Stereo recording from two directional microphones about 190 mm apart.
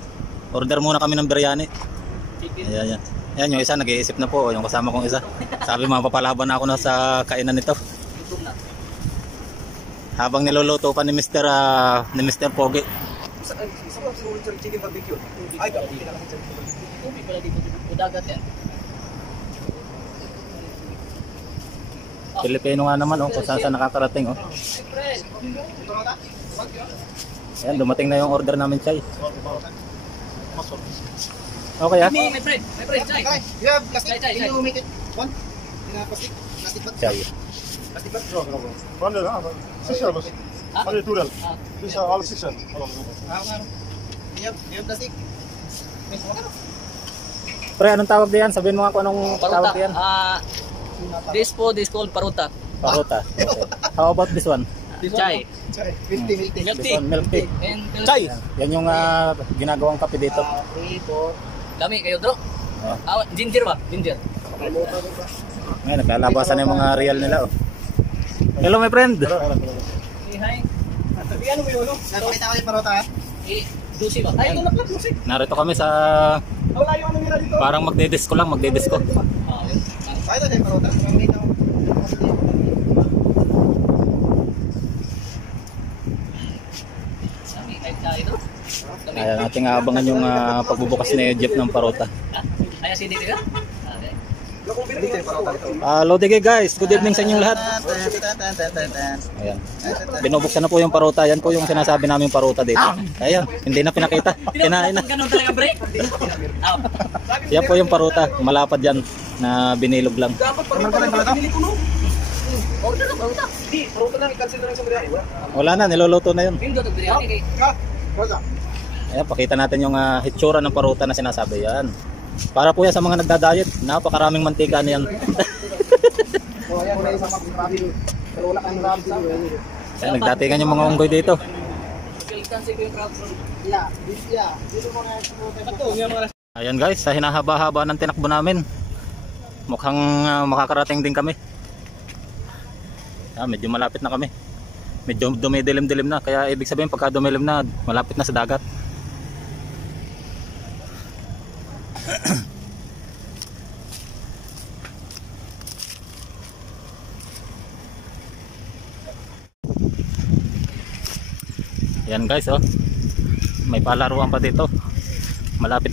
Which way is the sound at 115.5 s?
5° right (ahead or behind).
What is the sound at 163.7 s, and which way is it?
Speech, 5° right (ahead or behind).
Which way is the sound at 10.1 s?
5° right (ahead or behind).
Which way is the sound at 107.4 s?
5° right (ahead or behind).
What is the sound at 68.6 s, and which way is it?
Speech, 10° right (ahead or behind).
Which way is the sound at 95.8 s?
Centre (ahead or behind).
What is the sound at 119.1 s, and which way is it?
Speech, 10° right (ahead or behind).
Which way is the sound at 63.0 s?
5° left (ahead or behind).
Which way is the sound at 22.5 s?
10° right (ahead or behind).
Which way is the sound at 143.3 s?
10° right (ahead or behind).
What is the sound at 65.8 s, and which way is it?
Speech, 15° right (ahead or behind).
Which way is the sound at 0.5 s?
5° right (ahead or behind).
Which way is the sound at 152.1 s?
15° right (ahead or behind).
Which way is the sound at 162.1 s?
5° right (ahead or behind).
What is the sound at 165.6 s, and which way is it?
Speech, 5° right (ahead or behind).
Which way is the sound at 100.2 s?
5° right (ahead or behind).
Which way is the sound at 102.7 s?
10° right (ahead or behind).